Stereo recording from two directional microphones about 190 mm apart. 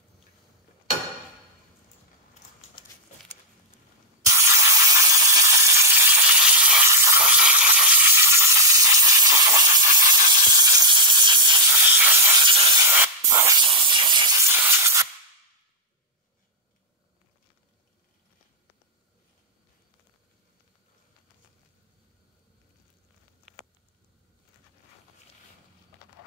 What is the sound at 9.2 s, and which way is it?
Steam, 20° right (ahead or behind).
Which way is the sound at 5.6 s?
10° right (ahead or behind).